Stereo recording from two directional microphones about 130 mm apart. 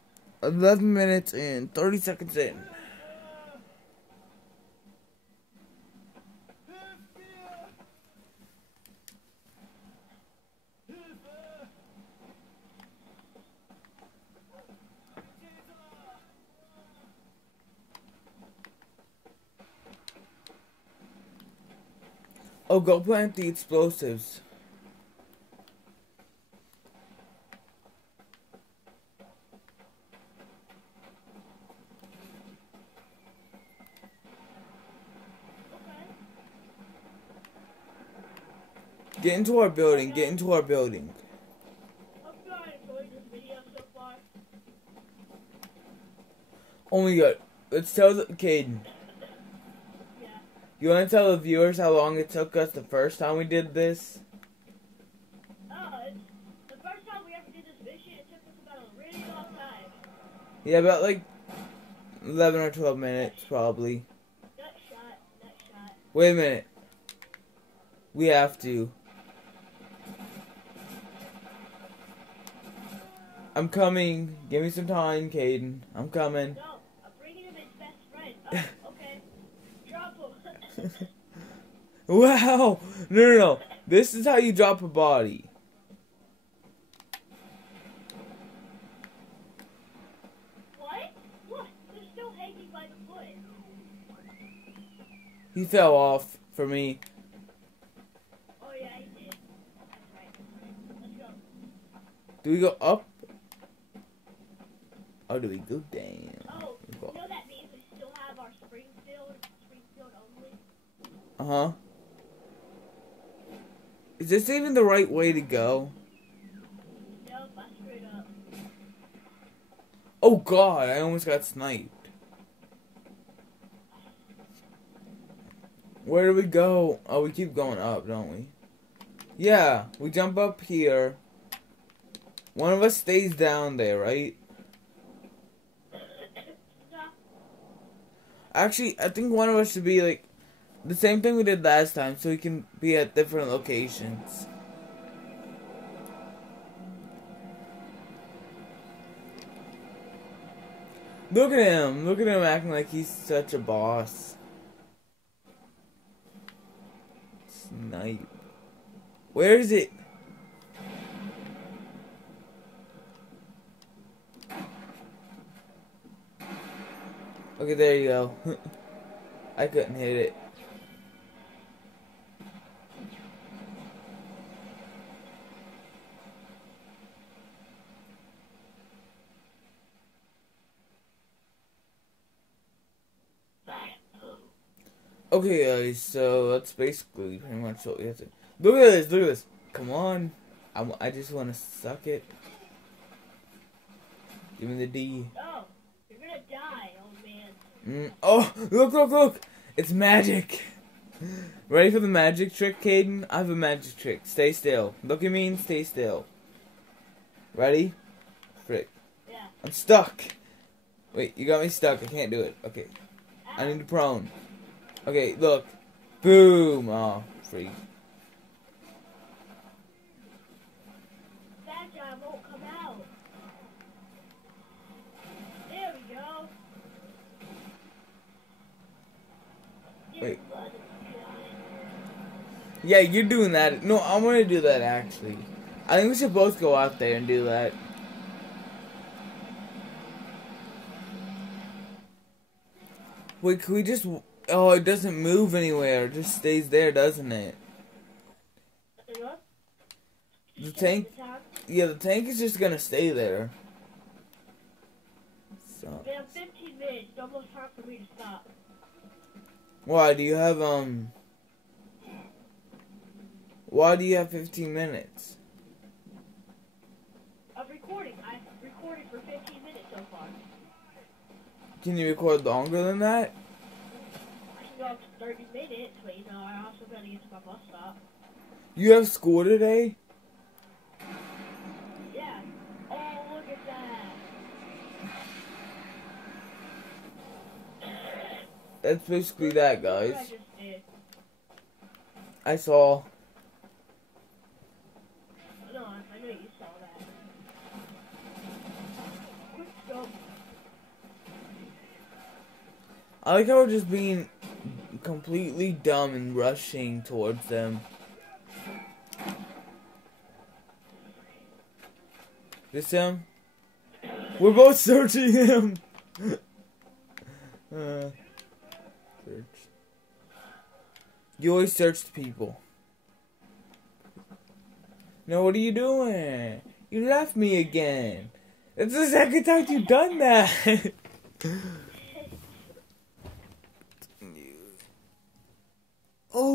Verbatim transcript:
eleven minutes and thirty seconds in. Oh, go plant the explosives. Get into our building, get into our building. I'm not enjoying this video so far. Oh my god, let's tell the Caden. Yeah. You want to tell the viewers how long it took us the first time we did this? Oh, it's, the first time we ever did this mission, it took us about a really long time. Yeah, about like eleven or twelve minutes, probably. That shot, that shot. Wait a minute. We have to. I'm coming. Give me some time, Caden. I'm coming. No, I'm bringing him his best friend. Oh, okay. Drop him. Wow. No, no, no. This is how you drop a body. What? What? They're still hanging by the foot. He fell off for me. Oh, yeah, he did. That's right. Let's go. Do we go up? Or do we go down? Oh, you know that means we still have our Springfield, Springfield only? Uh-huh. Is this even the right way to go? Nope, I screwed up. Oh god, I almost got sniped. Where do we go? Oh, we keep going up, don't we? Yeah, we jump up here. One of us stays down there, right? Actually, I think one of us should be like the same thing we did last time, so we can be at different locations. Look at him! Look at him acting like he's such a boss. Snipe. Where is it? Okay, there you go. I couldn't hit it. Okay, guys, so that's basically pretty much what we have to. Look at this, look at this. Come on. I, I just want to suck it. Give me the D. Oh, you're gonna die, old man. Mm. Oh, look, look, look. It's magic. Ready for the magic trick, Caden? I have a magic trick. Stay still. Look at me and stay still. Ready? Frick. Yeah. I'm stuck. Wait, you got me stuck. I can't do it. Okay. Ow. I need to prone. Okay, look. Boom. Oh, freak. That job won't come out. There we go. Wait. Yeah, you're doing that. No, I'm gonna do that actually. I think we should both go out there and do that. Wait, can we just... Oh, it doesn't move anywhere. It just stays there, doesn't it? The tank... Yeah, the tank is just gonna stay there. So. We have fifteen minutes. It's almost time for me to stop. Why? Do you have, um... Why do you have fifteen minutes? I'm recording. I've recorded for fifteen minutes so far. Can you record longer than that? I can go up to thirty minutes, but you know, I also gotta get to my bus stop. You have school today? Yeah. Oh, look at that. That's basically that, guys. I just did. I saw. No, I know you saw that. Quick stop. I like how we're just being completely dumb and rushing towards them. This him? We're both searching him! uh, search. You always search people. No, what are you doing? You left me again. It's the second time you've done that. Oh.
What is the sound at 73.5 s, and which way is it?
Speech, 30° left (ahead or behind).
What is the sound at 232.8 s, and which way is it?
A man's voice, 35° left (ahead or behind).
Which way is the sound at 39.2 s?
30° left (ahead or behind).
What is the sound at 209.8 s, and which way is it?
Speech, 25° left (ahead or behind).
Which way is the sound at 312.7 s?
25° left (ahead or behind).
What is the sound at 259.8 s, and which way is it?
Speech, 35° left (ahead or behind).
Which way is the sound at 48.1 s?
25° left (ahead or behind).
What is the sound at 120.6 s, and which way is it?
Speech, 25° left (ahead or behind).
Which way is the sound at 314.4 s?
30° left (ahead or behind).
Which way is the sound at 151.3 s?
35° left (ahead or behind).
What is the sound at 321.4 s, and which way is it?
Speech, 30° left (ahead or behind).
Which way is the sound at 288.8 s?
35° left (ahead or behind).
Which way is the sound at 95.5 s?
30° left (ahead or behind).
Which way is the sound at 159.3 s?
30° left (ahead or behind).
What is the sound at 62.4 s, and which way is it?
Speech, 20° left (ahead or behind).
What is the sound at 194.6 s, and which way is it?
Speech, 30° left (ahead or behind).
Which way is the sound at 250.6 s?
35° left (ahead or behind).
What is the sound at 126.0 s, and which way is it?
Speech, 30° left (ahead or behind).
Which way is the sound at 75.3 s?
20° left (ahead or behind).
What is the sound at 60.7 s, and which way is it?
Speech, 30° left (ahead or behind).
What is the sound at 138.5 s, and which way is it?
Speech, 30° left (ahead or behind).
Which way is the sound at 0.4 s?
35° left (ahead or behind).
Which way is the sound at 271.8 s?
35° left (ahead or behind).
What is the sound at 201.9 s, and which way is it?
Speech, 30° left (ahead or behind).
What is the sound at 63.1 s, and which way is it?
Speech, 35° left (ahead or behind).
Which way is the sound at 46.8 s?
35° left (ahead or behind).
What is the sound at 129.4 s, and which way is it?
Speech, 30° left (ahead or behind).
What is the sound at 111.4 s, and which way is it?
Speech, 35° left (ahead or behind).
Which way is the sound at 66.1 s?
30° left (ahead or behind).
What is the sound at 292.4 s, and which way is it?
Speech, 20° left (ahead or behind).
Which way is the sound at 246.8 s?
25° left (ahead or behind).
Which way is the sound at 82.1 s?
30° left (ahead or behind).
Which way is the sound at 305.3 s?
25° left (ahead or behind).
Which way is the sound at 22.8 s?
30° left (ahead or behind).